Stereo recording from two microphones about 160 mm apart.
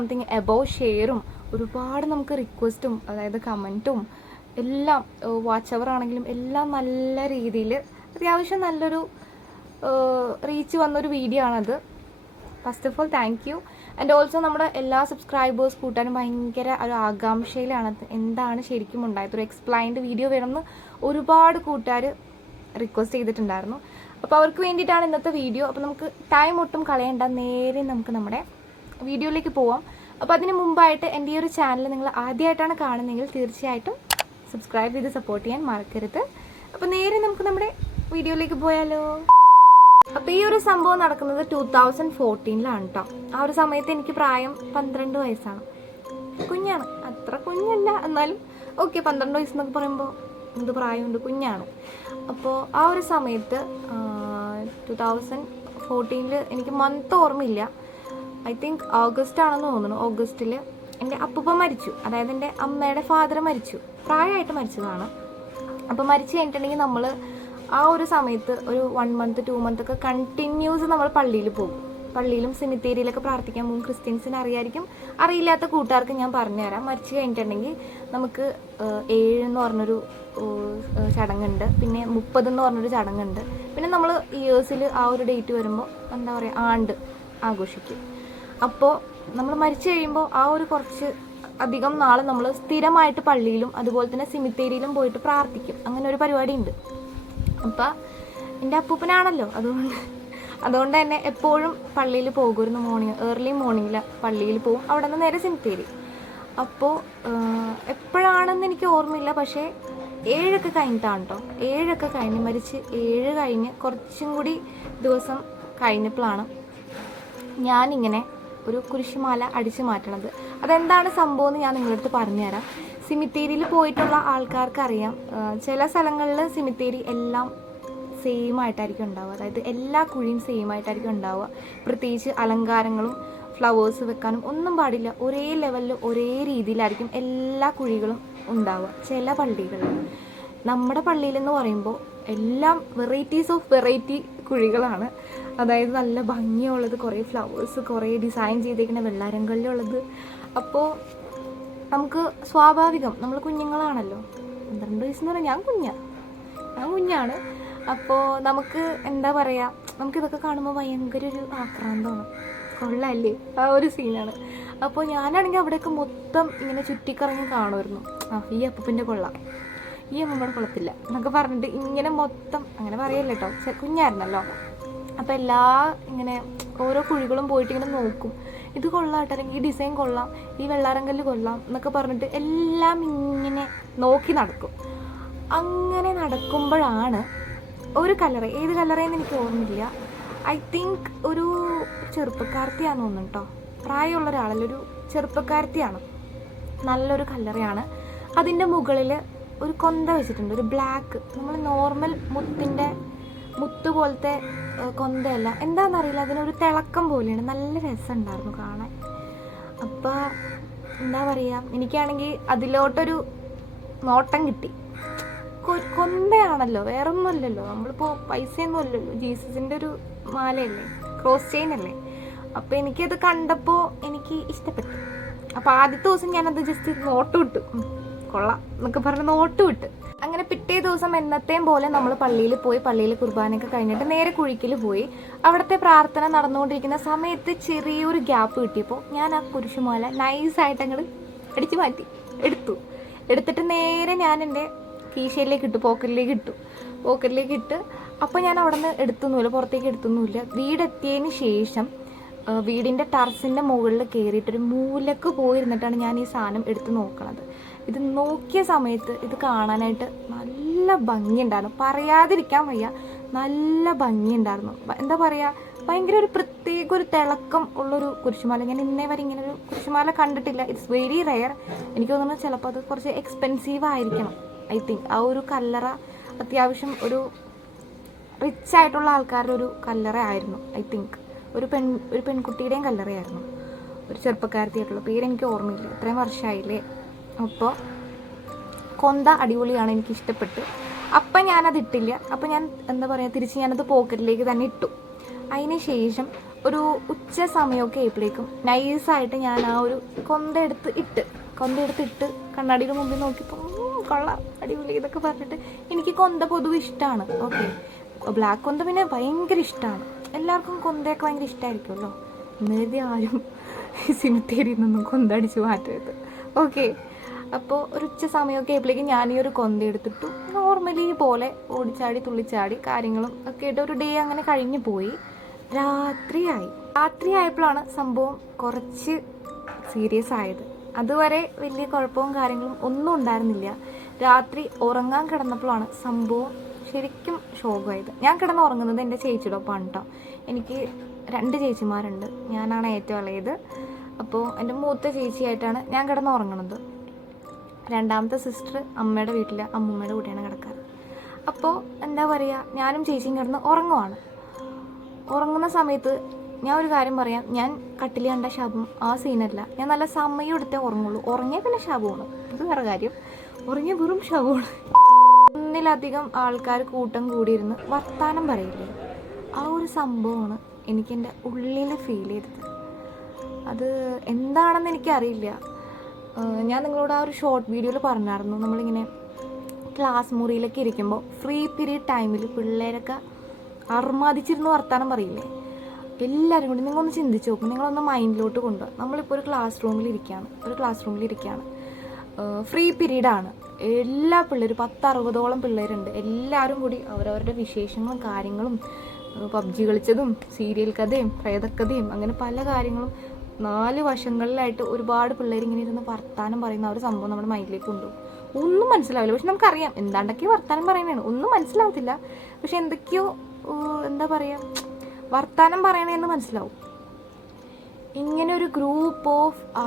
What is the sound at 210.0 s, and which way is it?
Speech, 15° right (ahead or behind).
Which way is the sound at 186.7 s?
10° right (ahead or behind).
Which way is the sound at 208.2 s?
Centre (ahead or behind).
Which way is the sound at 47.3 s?
15° right (ahead or behind).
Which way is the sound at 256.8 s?
5° right (ahead or behind).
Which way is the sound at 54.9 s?
10° right (ahead or behind).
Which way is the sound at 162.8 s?
10° right (ahead or behind).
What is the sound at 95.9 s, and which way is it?
A woman's voice, 10° right (ahead or behind).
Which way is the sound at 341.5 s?
10° right (ahead or behind).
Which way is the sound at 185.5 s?
10° right (ahead or behind).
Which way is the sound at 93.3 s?
10° right (ahead or behind).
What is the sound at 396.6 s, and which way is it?
A woman's voice, 10° right (ahead or behind).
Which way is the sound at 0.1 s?
10° right (ahead or behind).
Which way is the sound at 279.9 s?
15° right (ahead or behind).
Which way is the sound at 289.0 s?
15° right (ahead or behind).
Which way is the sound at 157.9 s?
10° right (ahead or behind).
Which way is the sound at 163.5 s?
10° right (ahead or behind).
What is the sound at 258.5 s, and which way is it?
A woman's voice, 10° right (ahead or behind).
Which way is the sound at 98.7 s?
10° right (ahead or behind).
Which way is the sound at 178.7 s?
15° right (ahead or behind).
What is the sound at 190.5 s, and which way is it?
A woman's voice, 15° right (ahead or behind).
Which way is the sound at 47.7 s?
15° right (ahead or behind).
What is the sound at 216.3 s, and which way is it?
Speech, 15° right (ahead or behind).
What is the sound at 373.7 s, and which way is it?
Speech, 15° right (ahead or behind).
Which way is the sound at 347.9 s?
10° right (ahead or behind).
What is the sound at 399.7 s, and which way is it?
A woman's voice, 10° right (ahead or behind).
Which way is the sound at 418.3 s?
15° right (ahead or behind).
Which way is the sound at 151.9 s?
10° right (ahead or behind).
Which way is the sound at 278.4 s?
15° right (ahead or behind).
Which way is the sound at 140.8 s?
5° right (ahead or behind).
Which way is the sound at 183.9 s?
10° right (ahead or behind).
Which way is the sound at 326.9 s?
10° right (ahead or behind).